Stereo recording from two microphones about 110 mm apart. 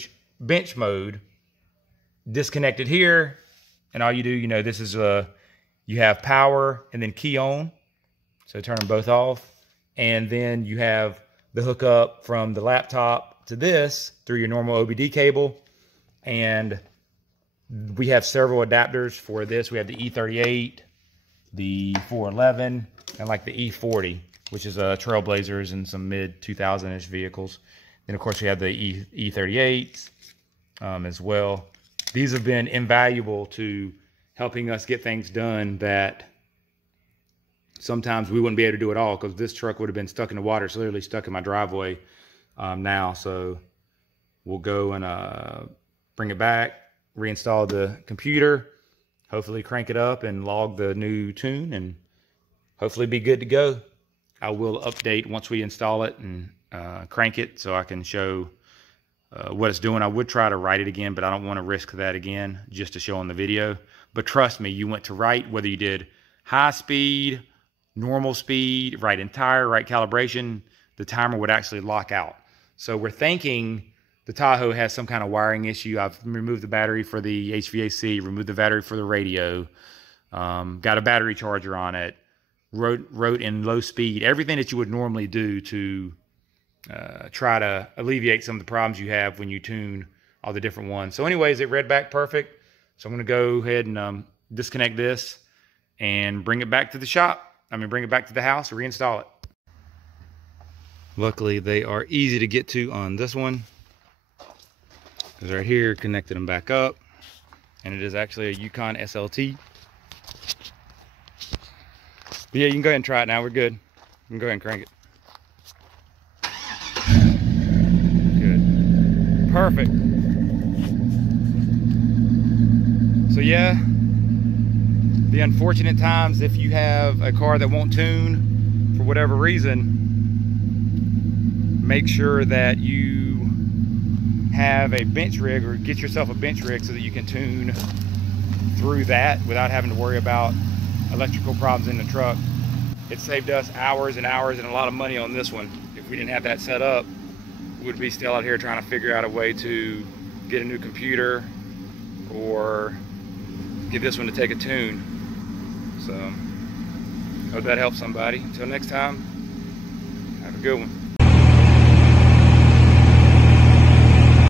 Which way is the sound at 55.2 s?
Centre (ahead or behind).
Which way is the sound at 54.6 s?
20° right (ahead or behind).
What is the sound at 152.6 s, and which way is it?
Speech, centre (ahead or behind).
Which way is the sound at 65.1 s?
30° right (ahead or behind).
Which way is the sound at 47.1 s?
15° right (ahead or behind).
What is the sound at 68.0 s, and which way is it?
Speech, 25° right (ahead or behind).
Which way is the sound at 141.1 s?
5° right (ahead or behind).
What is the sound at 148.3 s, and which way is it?
Speech, 10° left (ahead or behind).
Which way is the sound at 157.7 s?
Centre (ahead or behind).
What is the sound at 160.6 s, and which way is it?
Vehicle, centre (ahead or behind).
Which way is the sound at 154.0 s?
15° left (ahead or behind).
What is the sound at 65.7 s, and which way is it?
Speech, 5° right (ahead or behind).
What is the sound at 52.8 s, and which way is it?
Speech, 10° right (ahead or behind).